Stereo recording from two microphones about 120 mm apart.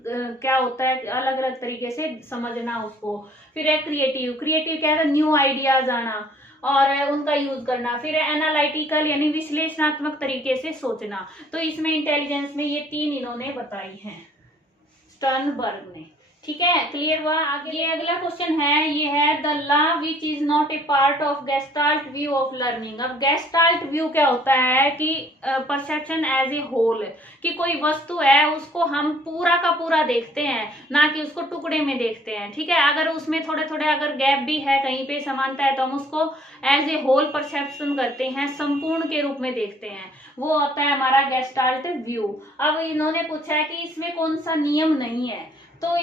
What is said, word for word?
क्या होता है, अलग अलग तरीके से समझना उसको। फिर है क्रिएटिव, क्रिएटिव क्या है, न्यू आइडियाज आना और उनका यूज करना। फिर एनालिटिकल यानी विश्लेषणात्मक तरीके से सोचना। तो इसमें इंटेलिजेंस में ये तीन इन्होंने बताई हैं स्टर्नबर्ग ने। ठीक है, क्लियर हुआ। आगे ये अगला क्वेश्चन है, ये है the law which is not a part of gestalt view of learning. अब गेस्टाल्ट व्यू क्या होता है कि परसेप्शन एज ए होल, कि कोई वस्तु है उसको हम पूरा का पूरा देखते हैं, ना कि उसको टुकड़े में देखते हैं। ठीक है, अगर उसमें थोड़े थोड़े अगर गैप भी है, कहीं पे समानता है, तो हम उसको एज ए होल परसेप्शन करते हैं, संपूर्ण के रूप में देखते हैं। वो होता है हमारा गेस्टाल्ट व्यू। अब इन्होंने पूछा है कि इसमें कौन सा नियम नहीं है, तो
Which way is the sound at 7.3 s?
10° left (ahead or behind).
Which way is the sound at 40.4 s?
20° left (ahead or behind).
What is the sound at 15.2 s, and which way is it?
A woman's voice, 35° left (ahead or behind).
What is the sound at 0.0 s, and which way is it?
Speech, 20° left (ahead or behind).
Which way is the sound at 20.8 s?
35° left (ahead or behind).